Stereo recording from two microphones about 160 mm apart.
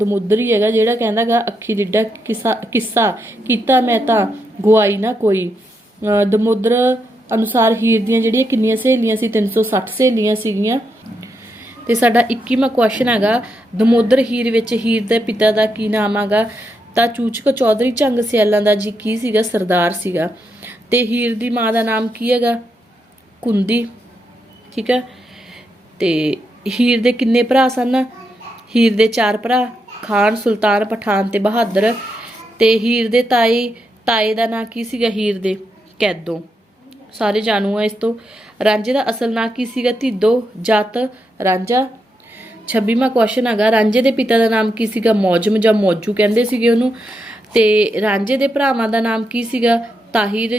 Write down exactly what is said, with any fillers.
ਸਮੁੰਦਰੀ ਹੈਗਾ ਜਿਹੜਾ ਕਹਿੰਦਾ ਗਾ ਅੱਖੀ ਡਿੱਡਾ ਕਿੱਸਾ ਕਿੱਸਾ ਕੀਤਾ ਮੈਂ ਤਾਂ ਗਵਾਈ ਨਾ ਕੋਈ। ਦਮੋਦਰ ਅਨੁਸਾਰ ਹੀਰ ਦੀਆਂ ਜਿਹੜੀਆਂ ਕਿੰਨੀਆਂ ਸਹੇਲੀਆਂ ਸੀ, ਤਿੰਨ सौ साठ ਸਹੇਲੀਆਂ ਸੀਗੀਆਂ। ਤੇ ਸਾਡਾ ਇੱਕੀਵਾਂ ਕੁਐਸਚਨ ਹੈਗਾ ਦਮੋਦਰ ਹੀਰ ਵਿੱਚ ਹੀਰ ਦੇ ਪਿਤਾ ਦਾ ਕੀ ਨਾਮ ਹੈਗਾ, ਤਾਂ ਚੂਚਕ ਚੌਧਰੀ ਝੰਗ ਸਿਆਲਾਂ ਦਾ ਜੀ ਕੀ ਸੀਗਾ, ਸਰਦਾਰ ਸੀਗਾ। ਤੇ ਹੀਰ ਦੀ ਮਾਂ ਦਾ ਨਾਮ ਕੀ ਹੈਗਾ, ਕੁੰਦੀ, ਠੀਕ ਹੈ। ਤੇ ਹੀਰ ਦੇ ਕਿੰਨੇ ਭਰਾ ਸਨ, ਹੀਰ ਦੇ ਚਾਰ ਭਰਾ, ਖਾਨ, ਸੁਲਤਾਨ, ਪਠਾਨ ਤੇ ਬਹਾਦਰ। ਤੇ ਹੀਰ ਦੇ ਤਾਈ ਤਾਏ ਦਾ ਨਾਂ ਕੀ ਸੀਗਾ, ਹੀਰ ਦੇ ਕੈਦੋਂ, ਸਾਰੇ ਜਾਣੂ ਆ ਇਸ ਤੋਂ। ਰਾਂਝੇ ਦਾ ਅਸਲ ਨਾਂ ਕੀ ਸੀਗਾ, ਧੀਦੋ, ਜੱਟ ਰਾਂਝਾ। ਛੱਬੀਵਾਂ ਕੁਐਸਚਨ ਹੈਗਾ ਰਾਂਝੇ ਦੇ ਪਿਤਾ ਦਾ ਨਾਮ ਕੀ ਸੀਗਾ, ਮੌਜਮ ਜਾਂ ਮੌਜੂ ਕਹਿੰਦੇ ਸੀਗੇ ਉਹਨੂੰ। ਤੇ ਰਾਂਝੇ ਦੇ ਭਰਾਵਾਂ ਦਾ ਨਾਮ ਕੀ ਸੀਗਾ, ਤਾਹਿਰ,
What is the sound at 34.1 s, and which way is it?
A woman's voice, 5° right (ahead or behind).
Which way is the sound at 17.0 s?
10° right (ahead or behind).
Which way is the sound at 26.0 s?
5° right (ahead or behind).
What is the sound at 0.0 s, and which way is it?
A woman's voice, 15° right (ahead or behind).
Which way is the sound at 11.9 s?
10° right (ahead or behind).